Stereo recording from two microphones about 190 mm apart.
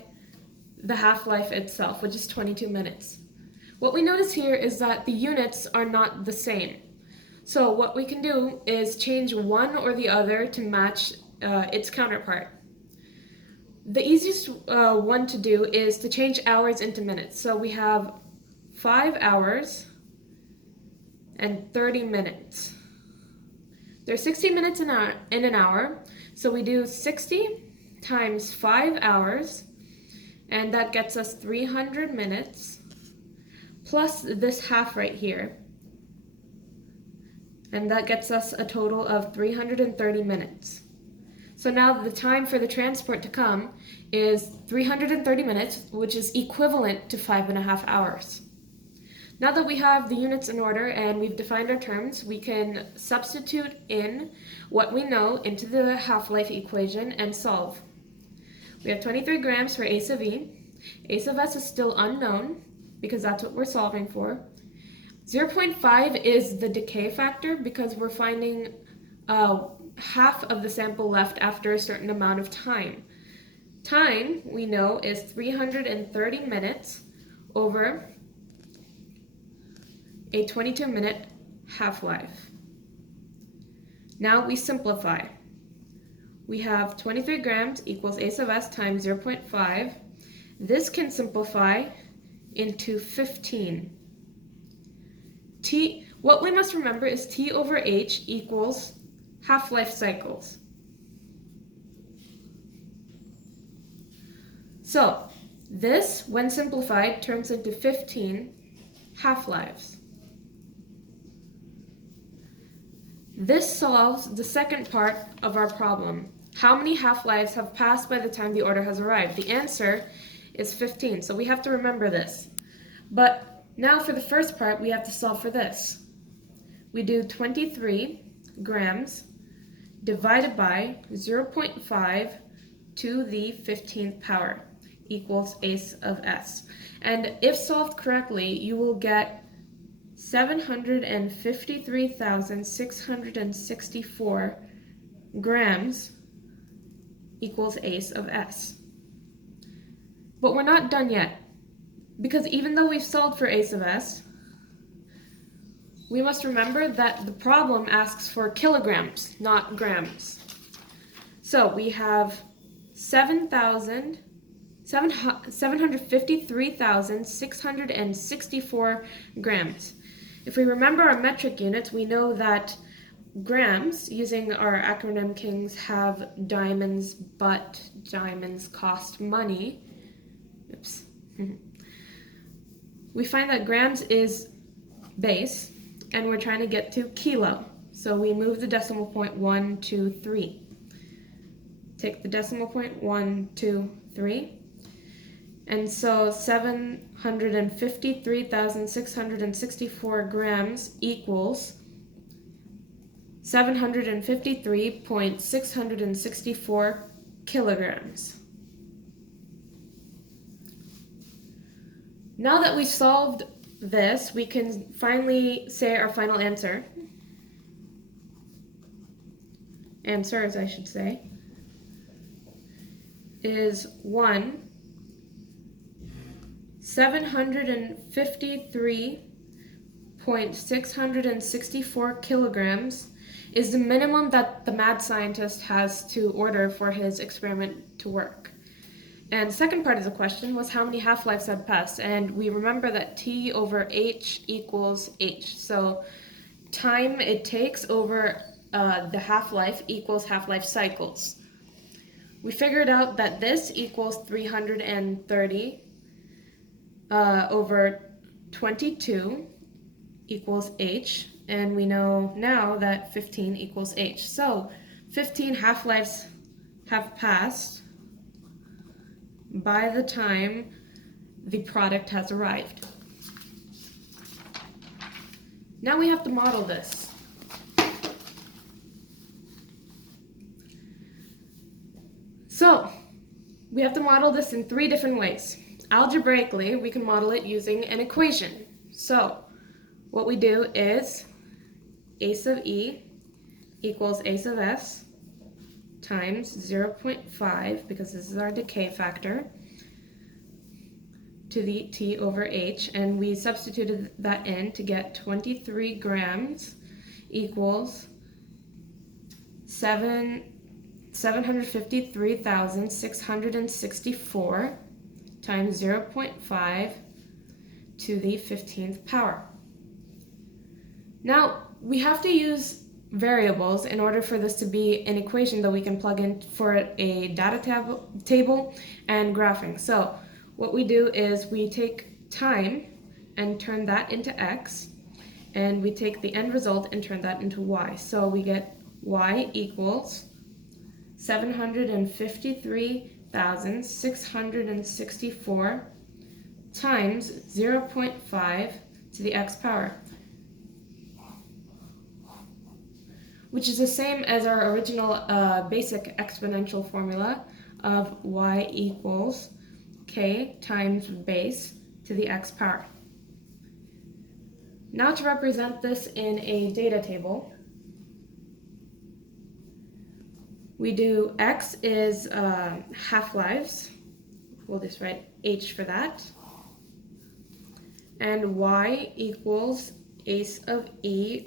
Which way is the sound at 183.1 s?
55° right (ahead or behind).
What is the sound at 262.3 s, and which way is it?
A woman's voice, 50° right (ahead or behind).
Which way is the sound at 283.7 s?
55° right (ahead or behind).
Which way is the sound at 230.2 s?
60° right (ahead or behind).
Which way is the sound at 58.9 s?
60° right (ahead or behind).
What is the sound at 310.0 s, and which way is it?
Speech, 55° right (ahead or behind).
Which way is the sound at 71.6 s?
60° right (ahead or behind).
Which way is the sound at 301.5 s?
55° right (ahead or behind).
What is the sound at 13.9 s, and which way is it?
A woman's voice, 60° right (ahead or behind).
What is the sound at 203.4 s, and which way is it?
A woman's voice, 55° right (ahead or behind).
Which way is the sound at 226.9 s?
60° right (ahead or behind).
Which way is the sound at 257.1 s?
55° right (ahead or behind).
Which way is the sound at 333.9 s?
60° right (ahead or behind).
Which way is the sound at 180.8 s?
55° right (ahead or behind).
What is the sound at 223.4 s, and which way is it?
A woman's voice, 60° right (ahead or behind).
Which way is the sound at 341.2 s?
55° right (ahead or behind).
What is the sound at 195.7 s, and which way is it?
A woman's voice, 55° right (ahead or behind).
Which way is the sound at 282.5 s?
55° right (ahead or behind).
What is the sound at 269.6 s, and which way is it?
A woman's voice, 60° right (ahead or behind).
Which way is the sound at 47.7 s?
60° right (ahead or behind).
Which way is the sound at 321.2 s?
55° right (ahead or behind).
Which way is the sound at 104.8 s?
60° right (ahead or behind).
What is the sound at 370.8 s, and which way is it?
Speech, 55° right (ahead or behind).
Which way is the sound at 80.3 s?
60° right (ahead or behind).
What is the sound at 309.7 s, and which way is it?
Writing, 55° right (ahead or behind).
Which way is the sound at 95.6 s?
60° right (ahead or behind).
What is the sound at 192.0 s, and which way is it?
A woman's voice, 55° right (ahead or behind).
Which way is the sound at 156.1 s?
50° right (ahead or behind).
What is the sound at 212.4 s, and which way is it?
A woman's voice, 50° right (ahead or behind).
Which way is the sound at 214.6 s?
55° right (ahead or behind).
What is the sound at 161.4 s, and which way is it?
A woman's voice, 55° right (ahead or behind).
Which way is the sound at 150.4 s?
55° right (ahead or behind).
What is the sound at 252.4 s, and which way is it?
A woman's voice, 50° right (ahead or behind).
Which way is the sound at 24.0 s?
55° right (ahead or behind).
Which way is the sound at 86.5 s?
60° right (ahead or behind).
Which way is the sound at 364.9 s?
55° right (ahead or behind).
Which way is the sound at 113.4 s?
60° right (ahead or behind).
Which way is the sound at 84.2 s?
60° right (ahead or behind).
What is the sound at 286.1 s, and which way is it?
A woman's voice, 60° right (ahead or behind).